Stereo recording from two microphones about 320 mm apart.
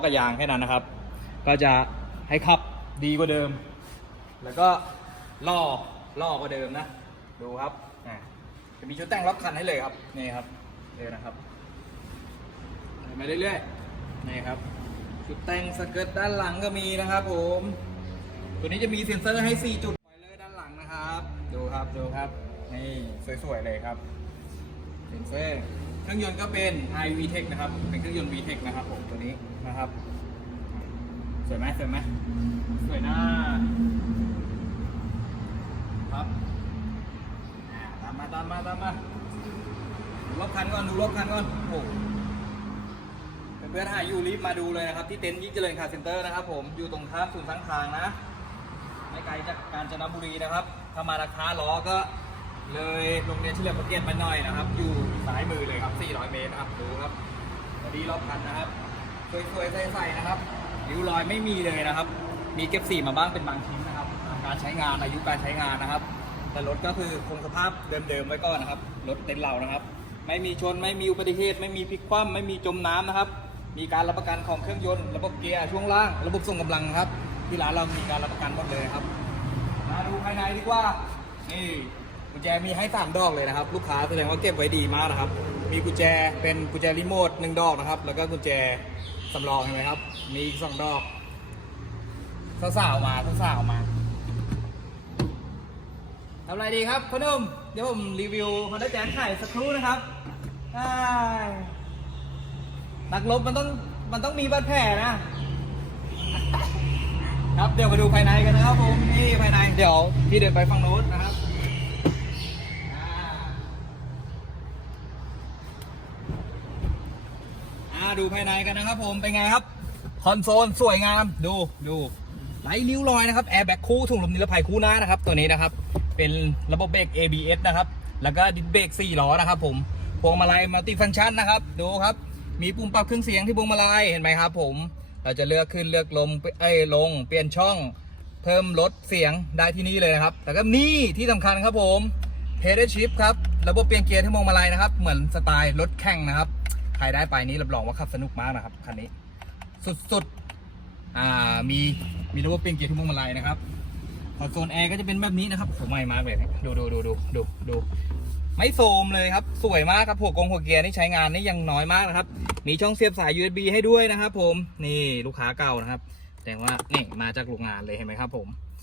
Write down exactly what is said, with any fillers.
กระยางแค่นั้นนะครับก็จะให้ขับดีกว่าเดิมแล้วก็ล่อล่อกว่าเดิมนะดูครับจะมีชุดแต่งรอบคันให้เลยครับนี่ครับเลยนะครับมาเรื่อยๆนี่ครับชุดแต่งสเกิร์ตด้านหลังก็มีนะครับผมตัวนี้จะมีเซ็นเซอร์ให้สี่จุดไฟเลอร์ด้านหลังนะครับดูครับดูครับนี่สวยๆเลยครับเซ็นเซอร์เครื่องยนต์ก็เป็น ไอ วี Tech นะครับเป็นเครื่องยนต์ วี เทค นะครับผมตัวนี้นะครับสวยไหมสวยไหมสวยน่าครับตามมาตามมาตามมาดูรถคันก่อนดูรถคันก่อนโอ้เพื่อนๆหาอยู่รีบมาดูเลยนะครับที่เต็นท์ยิ่งเจริญคาร์เซ็นเตอร์นะครับผมอยู่ตรงข้ามศูนย์สังขารนะไม่ไกลจากกาญจนบุรีนะครับถ้ามาราคาล้อก็เลยโรงเรียนเฉลิมพระเกียรติมาหน่อยนะครับอยู่ซ้ายมือเลยครับสี่ร้อยเมตรครับดูครับดีรอบคันนะครับสวยๆใสๆนะครับริ้วรอยไม่มีเลยนะครับมีเก็บสีมาบ้างเป็นบางชิ้นนะครับการใช้งานอายุการใช้งานนะครับแต่รถก็คือคงสภาพเดิมๆไว้ก่อนนะครับรถเต็นท์เรานะครับไม่มีชนไม่มีอุบัติเหตุไม่มีพลิกคว่ำไม่มีจมน้ำนะครับมีการรับประกันของเครื่องยนต์ระบบเกียร์ช่วงล่างระบบส่งกำลังครับที่ร้านเรามีการรับประกันหมดเลยครับมาดูภายในดีกว่านี่กุญแจมีให้สามดอกเลยนะครับลูกค้าแสดงว่าเก็บไว้ดีมากนะครับมีกุญแจเป็นกุญแจรีโมทหนึ่งดอกนะครับแล้วก็กุญแจสำรองเห็นไหมครับมีสองดอกสาวๆมาสาวๆมาทำอะไรดีครับพ่อหนุ่มเดี๋ยวผมรีวิวฮอนด้าแจ๊สไข่สักครู่นะครับนักรบมันต้องมันต้องมีบาดแผลนะครับเดี๋ยวมาดูภายในกันนะครับผมนี่ภายในเดี๋ยวพี่เดินไปฝั่งโน้นนะครับดูภายในกันนะครับผมเป็นไงครับคอนโซลสวยงามดูดูไร้ริ้วรอยนะครับแอร์แบ็กคู่ถุงลมนิรภัยคู่หน้านะครับตัวนี้นะครับเป็นระบบเบรก เอ บี เอส นะครับแล้วก็ดิสเบรกสี่ล้อนะครับผมพวงมาลัยมัลติฟังก์ชันนะครับดูครับมีปุ่มปรับเครื่องเสียงที่พวงมาลัยเห็นไหมครับผมเราจะเลือกขึ้นเลือกลงเอ้ยลงเปลี่ยนช่องเพิ่มลดเสียงได้ที่นี่เลยนะครับแล้วก็นี่ที่สำคัญครับผมเพดเดิลชิฟต์ครับระบบเปลี่ยนเกียร์ที่พวงมาลัยนะครับเหมือนสไตล์รถแข่งนะครับใครได้ไปนี้รับรองว่าขับสนุกมากนะครับคันนี้สุดๆอ่ามีมีระบบเปลี่ยนเกียร์ที่พวงมาลัยนะครับคอนโซลแอร์ก็จะเป็นแบบนี้นะครับสวยมากเลยดูดูดูดูดูดูไม่โซมเลยครับสวยมากครับหัวกงหัวเกียร์นี่ใช้งานนี่ยังน้อยมากนะครับมีช่องเสียบสาย ยู เอส บี ให้ด้วยนะครับผมนี่ลูกค้าเก่านะครับแต่ว่านี่มาจากโรงงานเลยเห็นไหมครับผม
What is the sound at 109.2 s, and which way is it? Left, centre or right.
Speech, left.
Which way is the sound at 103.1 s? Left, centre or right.
Centre.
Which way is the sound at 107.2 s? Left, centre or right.
Centre.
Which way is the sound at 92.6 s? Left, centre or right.
Centre.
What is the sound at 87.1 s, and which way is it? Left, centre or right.
Speech, centre.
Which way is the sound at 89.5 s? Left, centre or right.
Centre.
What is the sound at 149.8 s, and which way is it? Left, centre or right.
Speech, left.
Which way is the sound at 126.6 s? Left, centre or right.
Left.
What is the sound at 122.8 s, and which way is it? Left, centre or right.
Speech, left.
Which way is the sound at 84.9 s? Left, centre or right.
Centre.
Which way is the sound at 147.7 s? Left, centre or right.
Left.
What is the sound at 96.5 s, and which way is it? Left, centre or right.
A man's voice, centre.